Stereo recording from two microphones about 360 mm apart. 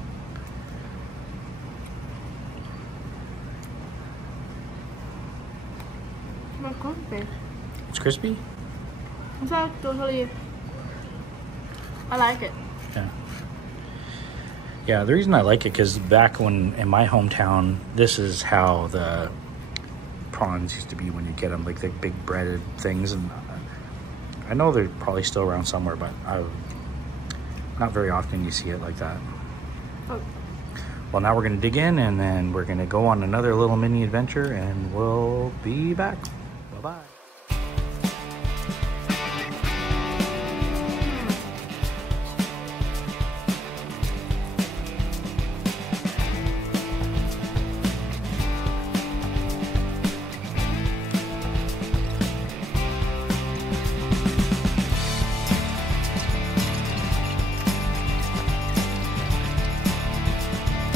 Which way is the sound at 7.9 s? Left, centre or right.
Centre.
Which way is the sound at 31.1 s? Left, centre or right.
Centre.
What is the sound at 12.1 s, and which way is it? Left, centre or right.
Speech, centre.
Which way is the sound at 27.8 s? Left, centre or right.
Centre.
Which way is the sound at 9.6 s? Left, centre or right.
Centre.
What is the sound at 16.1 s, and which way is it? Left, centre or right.
Speech, right.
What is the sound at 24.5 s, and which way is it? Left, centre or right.
Speech, centre.